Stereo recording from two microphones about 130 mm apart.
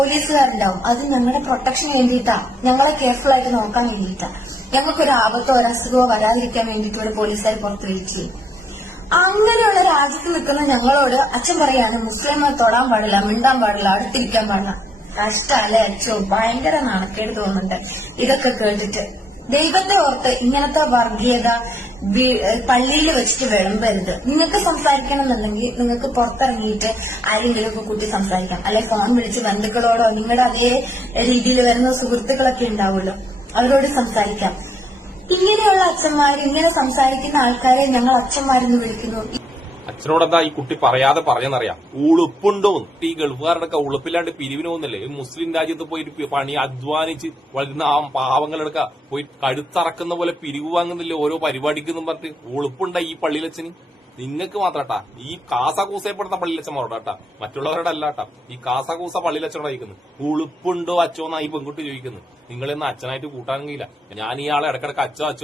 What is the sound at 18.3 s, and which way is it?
A woman's voice, 20° right (ahead or behind).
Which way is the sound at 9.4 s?
20° right (ahead or behind).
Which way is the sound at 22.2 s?
20° right (ahead or behind).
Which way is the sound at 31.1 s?
20° right (ahead or behind).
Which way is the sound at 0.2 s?
20° left (ahead or behind).